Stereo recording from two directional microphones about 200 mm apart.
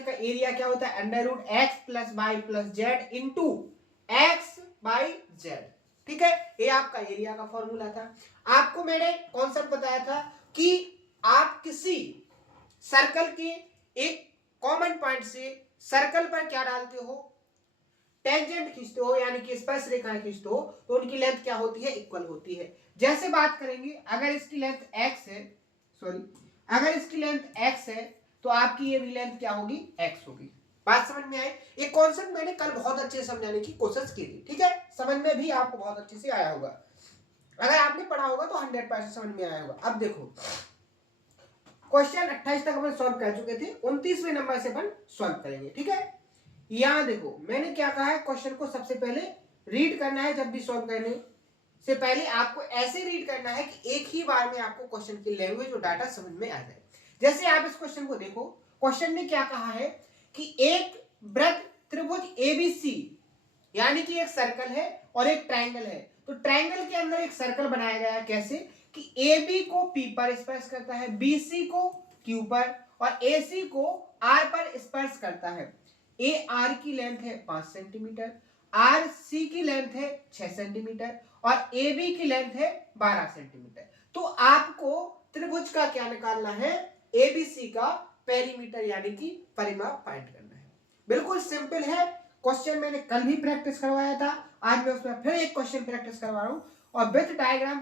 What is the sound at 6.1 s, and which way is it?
A woman's voice, 5° left (ahead or behind).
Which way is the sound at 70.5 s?
Centre (ahead or behind).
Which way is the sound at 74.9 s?
5° left (ahead or behind).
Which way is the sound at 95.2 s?
5° left (ahead or behind).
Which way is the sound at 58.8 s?
10° left (ahead or behind).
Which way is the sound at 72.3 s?
5° right (ahead or behind).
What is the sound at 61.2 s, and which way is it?
Speech, 10° left (ahead or behind).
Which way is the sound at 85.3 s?
10° left (ahead or behind).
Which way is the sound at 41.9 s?
10° left (ahead or behind).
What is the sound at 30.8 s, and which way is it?
A woman's voice, 20° left (ahead or behind).